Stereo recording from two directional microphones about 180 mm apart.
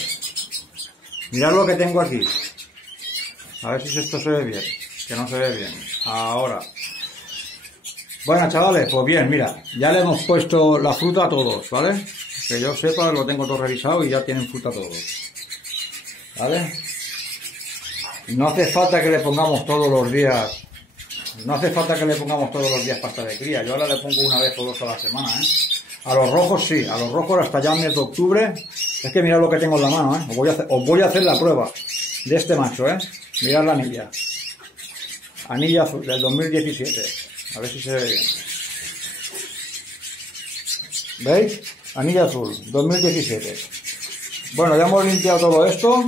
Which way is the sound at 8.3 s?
15° left (ahead or behind).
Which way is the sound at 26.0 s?
20° left (ahead or behind).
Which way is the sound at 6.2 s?
10° left (ahead or behind).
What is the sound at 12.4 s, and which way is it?
Speech, 15° left (ahead or behind).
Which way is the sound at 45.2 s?
10° left (ahead or behind).